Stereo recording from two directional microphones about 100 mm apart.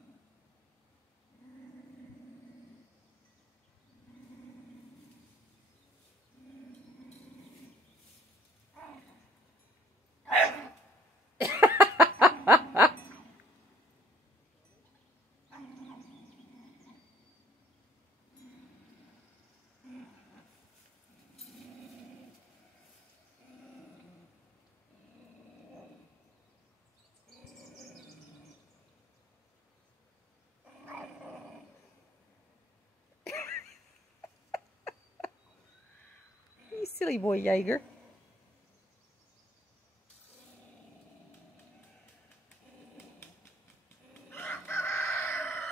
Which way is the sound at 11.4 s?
30° right (ahead or behind).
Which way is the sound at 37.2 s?
20° left (ahead or behind).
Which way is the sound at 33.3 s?
30° left (ahead or behind).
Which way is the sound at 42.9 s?
25° left (ahead or behind).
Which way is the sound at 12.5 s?
25° right (ahead or behind).